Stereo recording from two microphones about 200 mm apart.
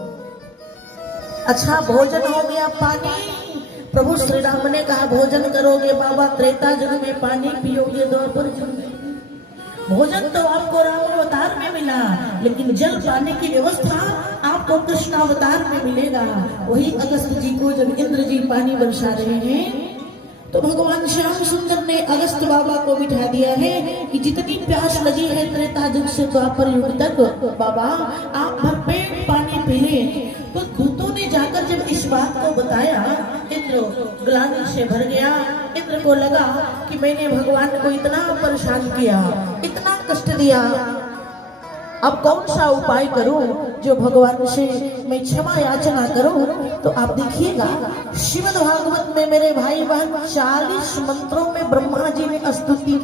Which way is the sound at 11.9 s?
65° right (ahead or behind).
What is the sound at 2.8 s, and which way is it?
Music, 25° right (ahead or behind).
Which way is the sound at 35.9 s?
65° right (ahead or behind).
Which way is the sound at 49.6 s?
25° left (ahead or behind).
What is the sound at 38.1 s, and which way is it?
Music, 40° right (ahead or behind).